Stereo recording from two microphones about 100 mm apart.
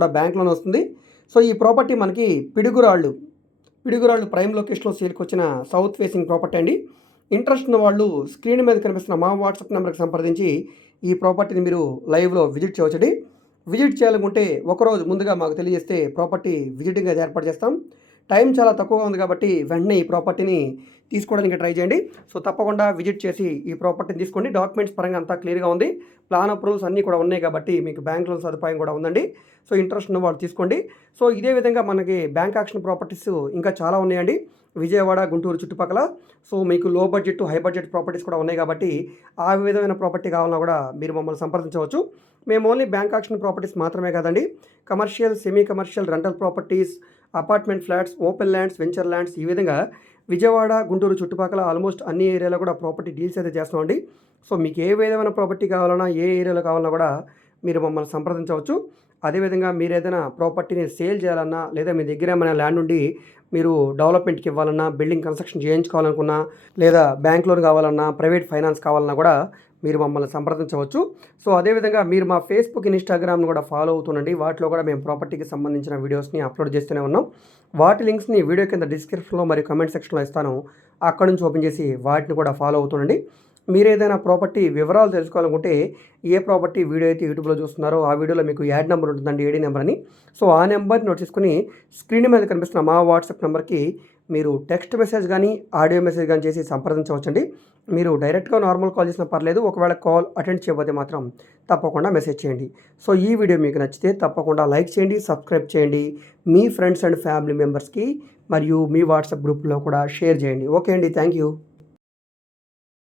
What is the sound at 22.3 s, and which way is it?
Speech, 15° left (ahead or behind).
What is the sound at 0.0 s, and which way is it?
Speech, 45° left (ahead or behind).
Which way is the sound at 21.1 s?
65° left (ahead or behind).